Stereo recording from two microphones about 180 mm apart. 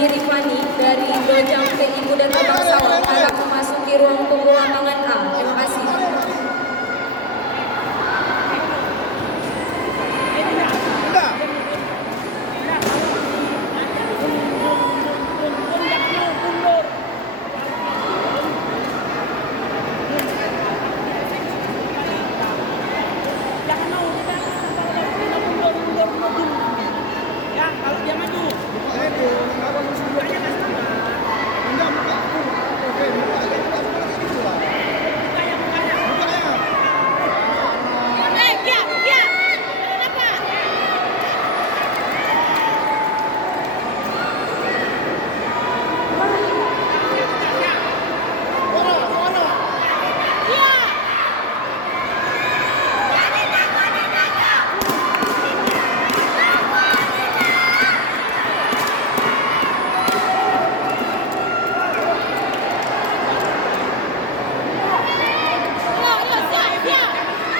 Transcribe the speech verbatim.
Rifani dari Dojampe Ibu dan Abang Sawah harap memasuki ruang tunggu lapangan A. Terima kasih.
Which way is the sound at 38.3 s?
35° right (ahead or behind).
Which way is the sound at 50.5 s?
25° right (ahead or behind).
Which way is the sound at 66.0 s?
25° right (ahead or behind).